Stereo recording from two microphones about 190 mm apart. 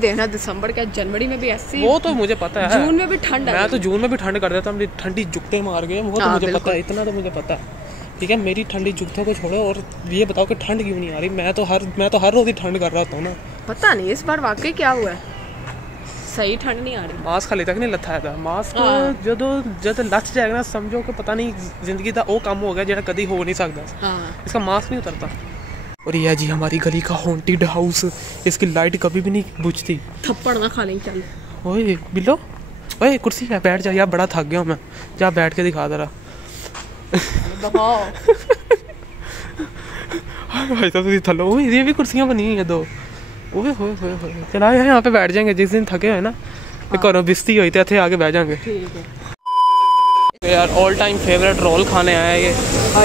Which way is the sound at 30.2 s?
65° right (ahead or behind).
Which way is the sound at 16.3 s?
30° right (ahead or behind).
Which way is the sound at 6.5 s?
45° left (ahead or behind).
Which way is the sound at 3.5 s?
Centre (ahead or behind).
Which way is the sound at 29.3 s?
5° right (ahead or behind).